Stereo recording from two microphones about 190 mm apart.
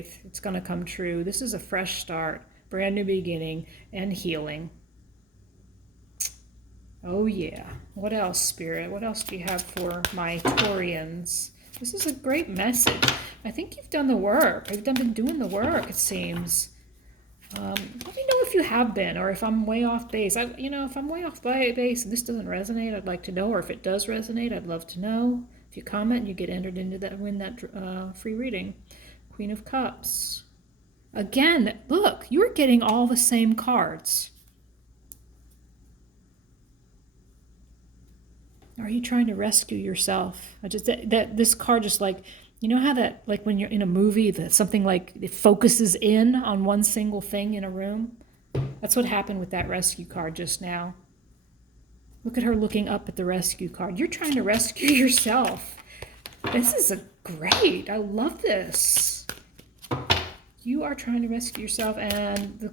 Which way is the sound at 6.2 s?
55° right (ahead or behind).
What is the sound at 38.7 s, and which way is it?
Speech, 45° right (ahead or behind).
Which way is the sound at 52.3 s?
50° right (ahead or behind).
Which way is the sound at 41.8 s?
40° right (ahead or behind).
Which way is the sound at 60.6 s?
50° right (ahead or behind).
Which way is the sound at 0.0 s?
50° right (ahead or behind).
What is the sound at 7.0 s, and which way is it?
Speech, 55° right (ahead or behind).